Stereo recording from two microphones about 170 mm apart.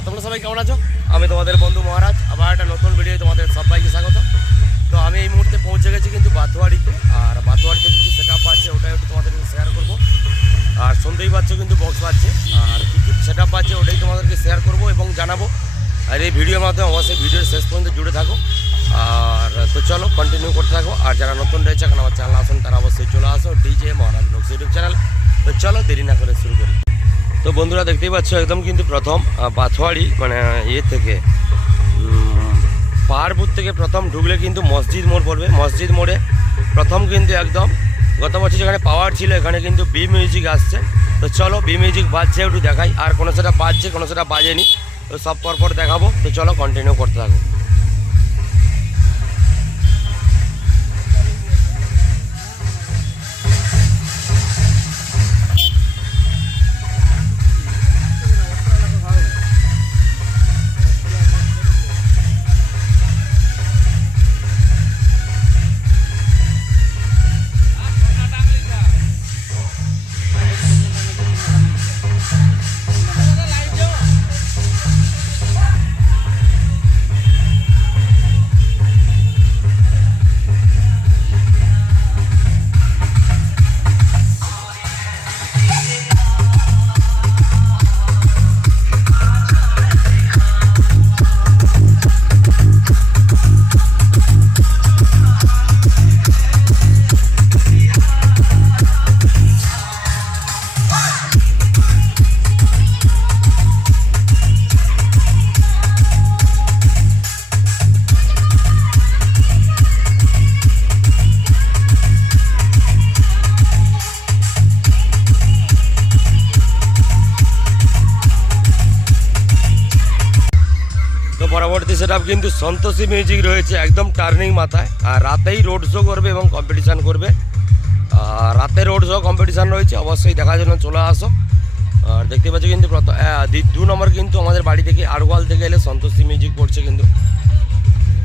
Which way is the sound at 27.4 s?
Centre (ahead or behind).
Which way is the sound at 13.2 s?
Centre (ahead or behind).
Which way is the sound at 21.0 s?
5° left (ahead or behind).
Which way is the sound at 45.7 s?
Centre (ahead or behind).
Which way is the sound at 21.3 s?
15° left (ahead or behind).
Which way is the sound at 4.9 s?
Centre (ahead or behind).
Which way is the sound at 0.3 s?
Centre (ahead or behind).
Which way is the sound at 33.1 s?
5° right (ahead or behind).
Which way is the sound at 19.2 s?
20° left (ahead or behind).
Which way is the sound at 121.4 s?
Centre (ahead or behind).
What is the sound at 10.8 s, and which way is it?
Speech, centre (ahead or behind).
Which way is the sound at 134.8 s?
10° right (ahead or behind).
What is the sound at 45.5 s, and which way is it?
Speech, 20° left (ahead or behind).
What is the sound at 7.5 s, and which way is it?
Speech, 30° left (ahead or behind).